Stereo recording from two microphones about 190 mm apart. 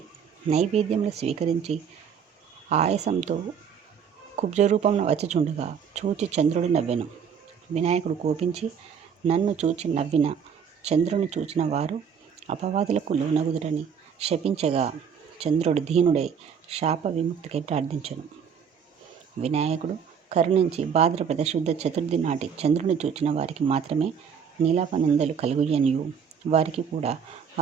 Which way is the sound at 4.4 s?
35° right (ahead or behind).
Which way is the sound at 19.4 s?
35° right (ahead or behind).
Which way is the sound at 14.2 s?
35° right (ahead or behind).